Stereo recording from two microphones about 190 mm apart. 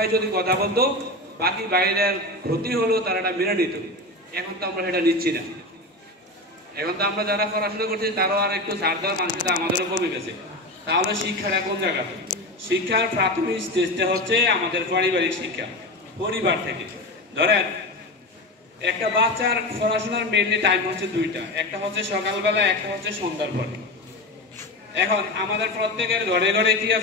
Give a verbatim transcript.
যদি কথা বলতো বাকি বাইরের ক্ষতি হলো তারা এটা মেনে নিত। এখন তো আমরা সেটা নিচ্ছি না। এখন তো আমরা যারা পড়াশোনা করছি তারাও আর একটু ছাড় দেওয়ার মানসিকতা আমাদেরও কমে গেছে। তাহলে শিক্ষাটা কোন জায়গাতে? শিক্ষার প্রাথমিক স্টেজটা হচ্ছে আমাদের পারিবারিক শিক্ষা, পরিবার থেকে। ধরেন একটা বাচ্চার পড়াশোনার মেইনলি টাইম হচ্ছে দুইটা, একটা হচ্ছে সকালবেলা, একটা হচ্ছে সন্ধ্যার পরে। এখন আমাদের প্রত্যেকের ঘরে ঘরে কি আছে?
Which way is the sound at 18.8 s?
55° right (ahead or behind).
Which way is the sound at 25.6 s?
70° right (ahead or behind).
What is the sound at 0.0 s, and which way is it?
A man's voice, 55° right (ahead or behind).